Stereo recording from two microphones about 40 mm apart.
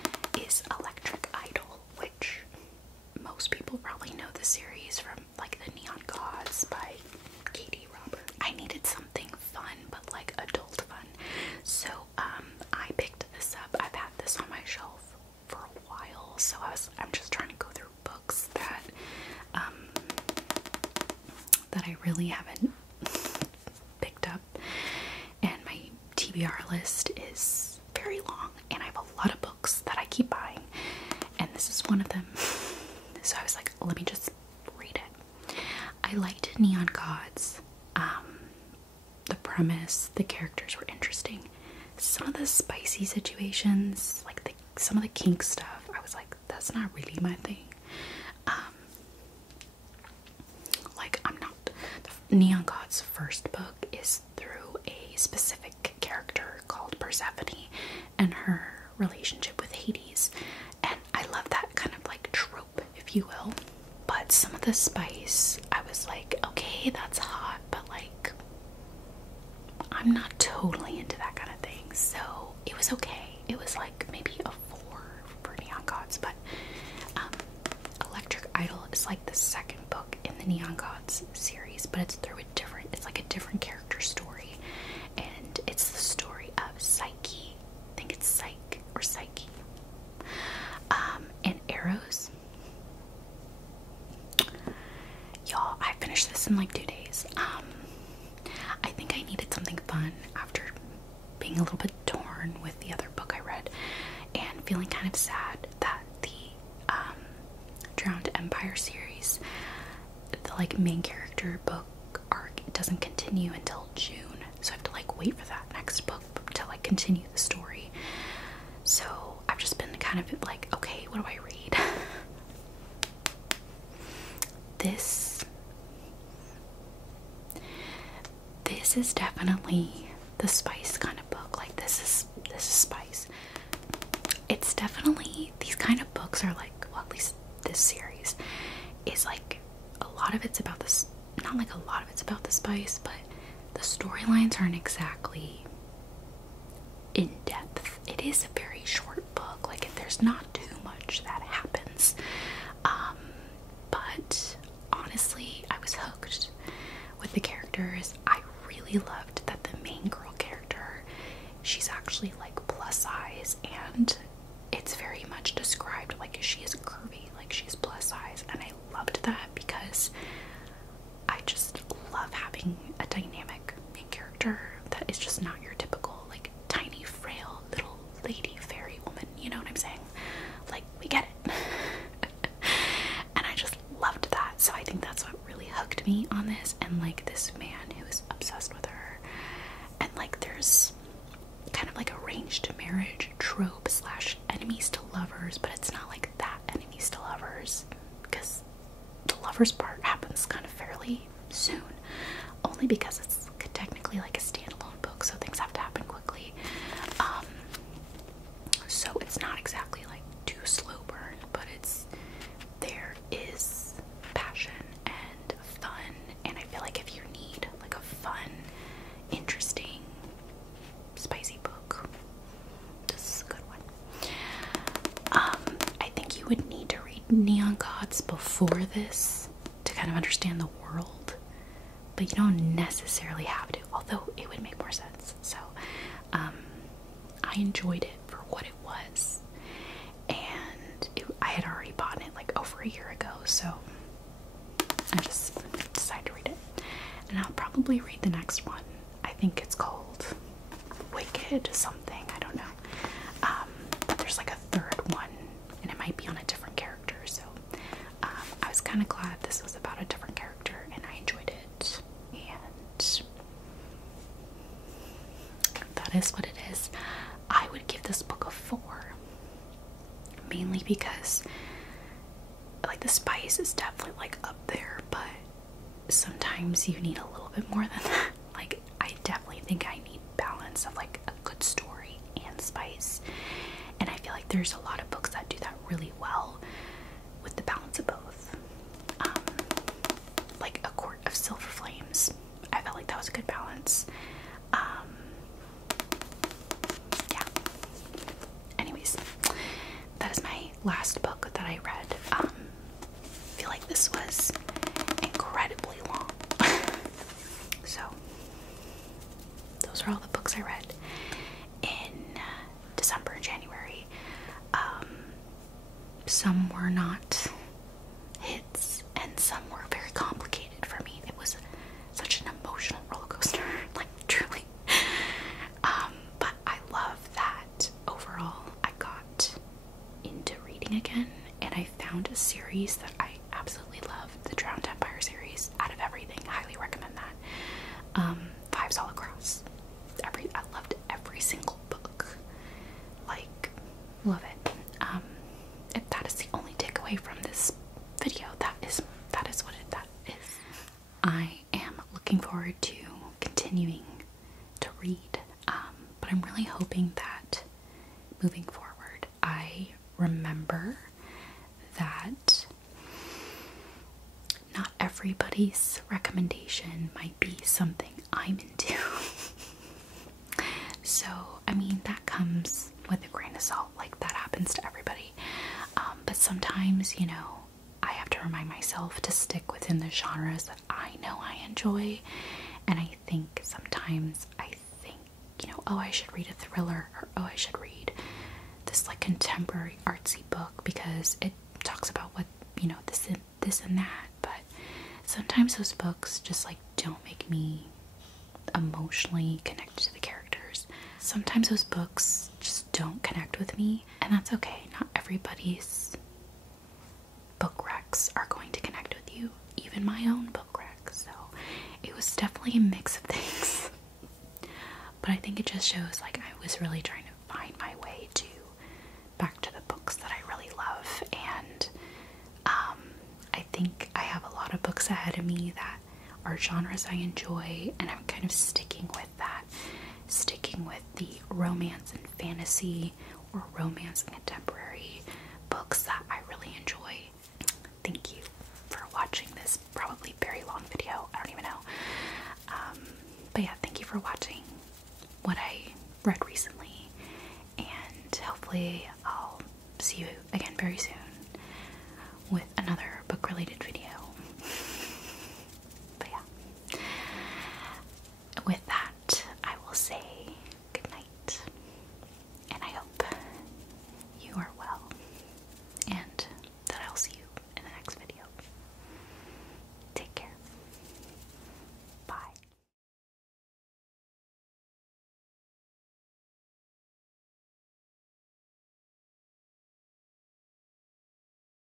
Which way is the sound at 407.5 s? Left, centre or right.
Centre.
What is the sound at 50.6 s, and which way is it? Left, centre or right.
Whispering, centre.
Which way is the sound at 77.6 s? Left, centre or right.
Centre.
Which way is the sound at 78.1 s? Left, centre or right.
Centre.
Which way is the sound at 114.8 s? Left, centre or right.
Centre.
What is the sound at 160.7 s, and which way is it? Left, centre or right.
Whispering, centre.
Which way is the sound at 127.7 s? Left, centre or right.
Centre.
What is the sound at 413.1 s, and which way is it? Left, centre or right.
Whispering, centre.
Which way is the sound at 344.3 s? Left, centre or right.
Centre.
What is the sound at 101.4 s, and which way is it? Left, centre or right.
Whispering, centre.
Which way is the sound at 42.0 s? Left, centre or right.
Centre.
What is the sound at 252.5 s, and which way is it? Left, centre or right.
Whispering, centre.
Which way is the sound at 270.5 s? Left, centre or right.
Centre.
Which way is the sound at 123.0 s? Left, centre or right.
Centre.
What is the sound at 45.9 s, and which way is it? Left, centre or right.
Whispering, centre.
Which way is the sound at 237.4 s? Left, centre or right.
Centre.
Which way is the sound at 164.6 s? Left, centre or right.
Centre.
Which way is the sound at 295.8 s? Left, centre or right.
Centre.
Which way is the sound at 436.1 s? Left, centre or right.
Centre.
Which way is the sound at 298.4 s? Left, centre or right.
Centre.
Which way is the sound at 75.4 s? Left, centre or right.
Centre.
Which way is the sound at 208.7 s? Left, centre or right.
Centre.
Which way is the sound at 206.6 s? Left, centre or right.
Centre.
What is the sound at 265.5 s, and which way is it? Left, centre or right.
Whispering, centre.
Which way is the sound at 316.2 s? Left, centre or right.
Centre.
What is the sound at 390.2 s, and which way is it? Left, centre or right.
Speech, centre.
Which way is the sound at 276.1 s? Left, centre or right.
Centre.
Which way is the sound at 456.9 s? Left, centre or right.
Centre.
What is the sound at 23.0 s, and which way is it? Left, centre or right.
Whispering, centre.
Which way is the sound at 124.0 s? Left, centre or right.
Centre.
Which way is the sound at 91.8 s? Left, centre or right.
Centre.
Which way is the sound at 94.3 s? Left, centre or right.
Centre.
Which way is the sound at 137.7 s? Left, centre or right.
Centre.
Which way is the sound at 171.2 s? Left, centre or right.
Centre.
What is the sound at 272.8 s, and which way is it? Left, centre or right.
Whispering, centre.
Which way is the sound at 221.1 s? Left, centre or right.
Centre.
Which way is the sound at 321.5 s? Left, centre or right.
Centre.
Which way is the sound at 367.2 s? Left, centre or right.
Centre.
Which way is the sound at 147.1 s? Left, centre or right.
Centre.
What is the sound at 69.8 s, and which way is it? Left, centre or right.
Speech, centre.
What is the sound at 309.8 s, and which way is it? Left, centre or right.
Whispering, centre.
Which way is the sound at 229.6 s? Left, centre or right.
Centre.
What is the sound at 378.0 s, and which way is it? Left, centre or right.
Speech, centre.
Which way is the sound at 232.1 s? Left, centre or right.
Centre.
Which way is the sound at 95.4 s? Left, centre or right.
Centre.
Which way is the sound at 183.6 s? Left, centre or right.
Centre.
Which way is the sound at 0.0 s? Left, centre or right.
Centre.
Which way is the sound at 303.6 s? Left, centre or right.
Centre.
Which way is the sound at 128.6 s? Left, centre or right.
Centre.